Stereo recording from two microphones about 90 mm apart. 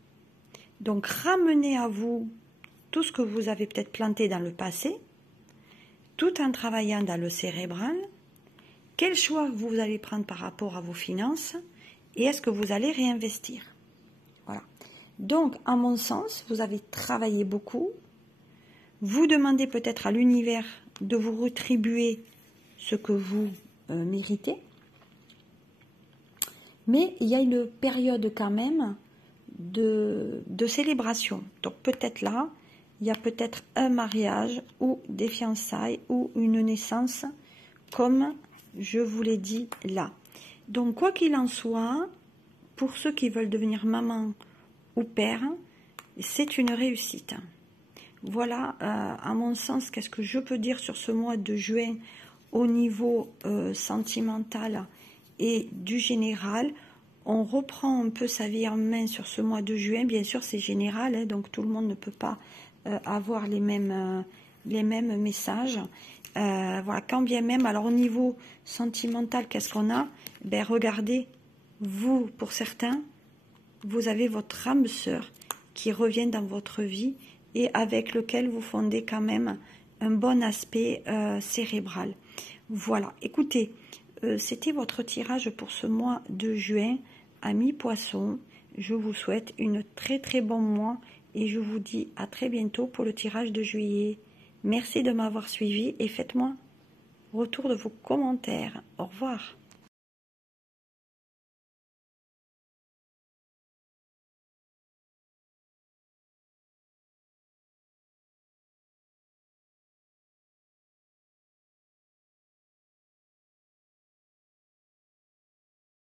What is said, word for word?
Donc, ramenez à vous tout ce que vous avez peut-être planté dans le passé, tout en travaillant dans le cérébral. Quel choix vous allez prendre par rapport à vos finances et est-ce que vous allez réinvestir? Voilà. Donc, à mon sens, vous avez travaillé beaucoup. Vous demandez peut-être à l'univers de vous rétribuer ce que vous euh, méritez. Mais il y a une période quand même de, de célébration. Donc peut-être là, il y a peut-être un mariage ou des fiançailles ou une naissance, comme je vous l'ai dit là. Donc quoi qu'il en soit, pour ceux qui veulent devenir maman ou père, c'est une réussite. Voilà, euh, à mon sens, qu'est-ce que je peux dire sur ce mois de juin au niveau euh, sentimental et du général. On reprend un peu sa vie en main sur ce mois de juin. Bien sûr, c'est général, hein, donc tout le monde ne peut pas euh, avoir les mêmes, euh, les mêmes messages. Euh, voilà, quand bien même, alors au niveau sentimental, qu'est-ce qu'on a? Ben regardez, vous, pour certains, vous avez votre âme sœur qui revient dans votre vie et avec lequel vous fondez quand même un bon aspect euh, cérébral. Voilà, écoutez, euh, c'était votre tirage pour ce mois de juin. Amis poissons, je vous souhaite une très très bon mois et je vous dis à très bientôt pour le tirage de juillet. Merci de m'avoir suivi et faites-moi retour de vos commentaires. Au revoir.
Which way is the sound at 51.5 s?
40° left (ahead or behind).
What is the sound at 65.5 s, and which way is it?
Speech, 30° left (ahead or behind).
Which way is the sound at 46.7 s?
20° left (ahead or behind).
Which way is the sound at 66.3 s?
10° left (ahead or behind).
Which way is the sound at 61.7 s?
45° left (ahead or behind).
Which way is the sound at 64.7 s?
15° left (ahead or behind).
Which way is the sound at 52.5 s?
25° left (ahead or behind).